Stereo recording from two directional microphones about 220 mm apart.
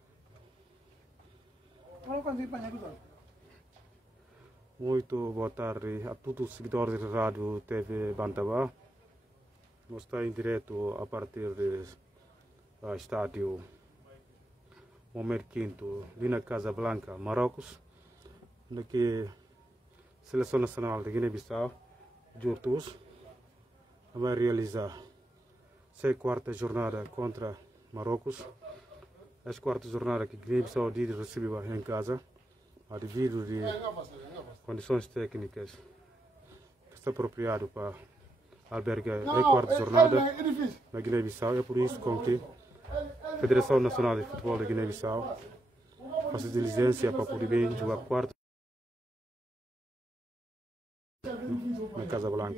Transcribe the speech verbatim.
Muito boa tarde a todos os seguidores da Rádio T V Bantaba. Nós estamos em direto a partir do uh, estádio Momer Quinto, ali na Casa Blanca, Marrocos, onde a Seleção Nacional de Guiné-Bissau, Juntos, vai realizar a quarta jornada contra Marrocos. A quarta jornada que Guiné-Bissau recebeu em casa, devido de condições técnicas que está apropriado para albergar a quarta jornada na Guiné-Bissau. É por isso que a Federação Nacional de Futebol da Guiné-Bissau faz diligência para poder jogar a quarta na Casa Blanca.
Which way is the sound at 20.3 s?
5° right (ahead or behind).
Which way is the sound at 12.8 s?
Centre (ahead or behind).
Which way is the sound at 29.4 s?
Centre (ahead or behind).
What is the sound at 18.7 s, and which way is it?
Speech, 15° right (ahead or behind).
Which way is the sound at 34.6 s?
Centre (ahead or behind).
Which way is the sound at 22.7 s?
15° right (ahead or behind).